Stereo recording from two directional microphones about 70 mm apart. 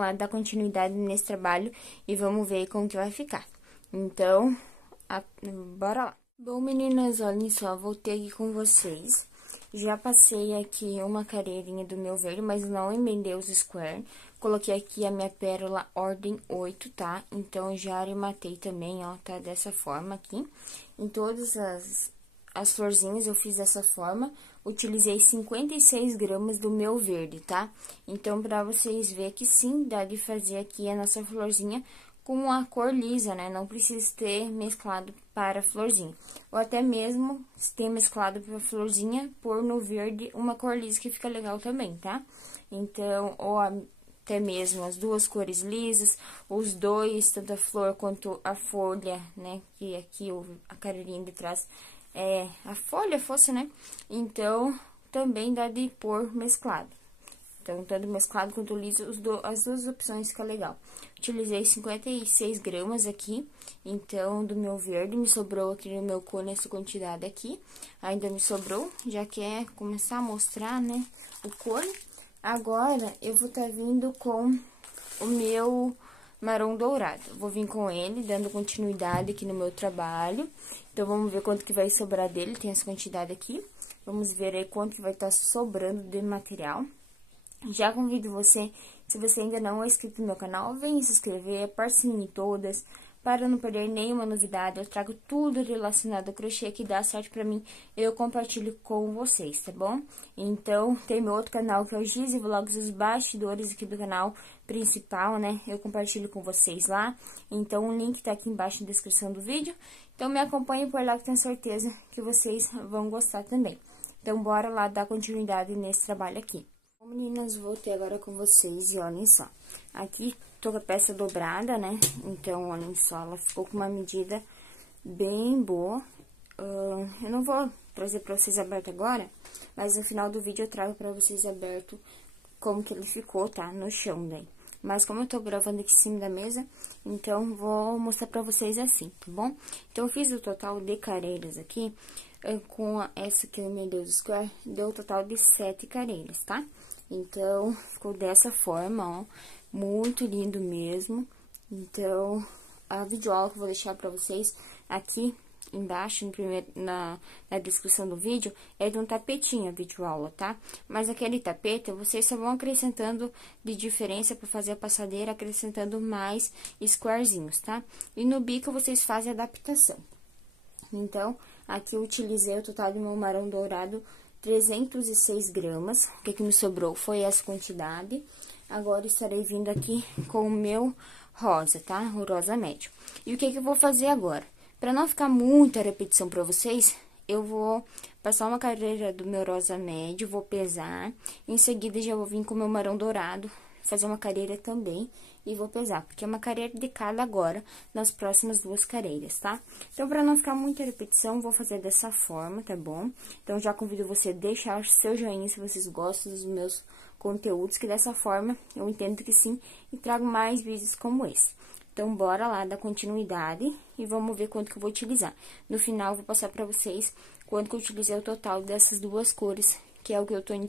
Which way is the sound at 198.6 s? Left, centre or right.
Right.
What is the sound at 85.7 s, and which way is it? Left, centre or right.
Speech, right.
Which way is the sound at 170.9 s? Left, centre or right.
Right.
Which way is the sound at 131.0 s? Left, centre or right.
Right.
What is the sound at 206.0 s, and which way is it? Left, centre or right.
Speech, right.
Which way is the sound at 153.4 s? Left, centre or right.
Right.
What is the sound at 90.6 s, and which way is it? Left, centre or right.
A woman's voice, right.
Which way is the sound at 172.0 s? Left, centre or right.
Right.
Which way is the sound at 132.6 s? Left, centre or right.
Right.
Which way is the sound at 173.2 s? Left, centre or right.
Right.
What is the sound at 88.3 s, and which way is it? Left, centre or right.
Speech, right.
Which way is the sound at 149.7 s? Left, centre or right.
Centre.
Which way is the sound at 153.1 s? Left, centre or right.
Right.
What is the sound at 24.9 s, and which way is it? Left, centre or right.
A woman's voice, right.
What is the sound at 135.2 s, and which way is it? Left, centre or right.
A woman's voice, centre.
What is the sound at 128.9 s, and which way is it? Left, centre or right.
A woman's voice, right.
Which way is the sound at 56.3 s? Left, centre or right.
Right.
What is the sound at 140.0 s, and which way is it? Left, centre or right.
A woman's voice, right.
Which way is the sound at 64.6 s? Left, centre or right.
Right.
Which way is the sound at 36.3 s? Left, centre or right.
Right.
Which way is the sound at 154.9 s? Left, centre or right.
Right.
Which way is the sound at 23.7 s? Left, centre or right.
Right.